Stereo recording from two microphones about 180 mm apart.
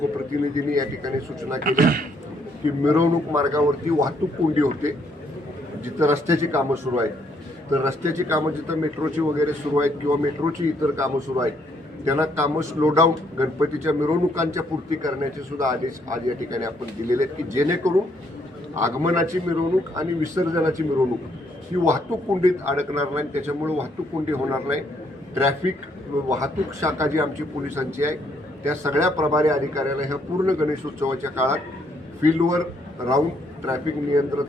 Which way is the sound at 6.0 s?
15° right (ahead or behind).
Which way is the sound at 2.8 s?
20° right (ahead or behind).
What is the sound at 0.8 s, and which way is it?
Speech, 20° right (ahead or behind).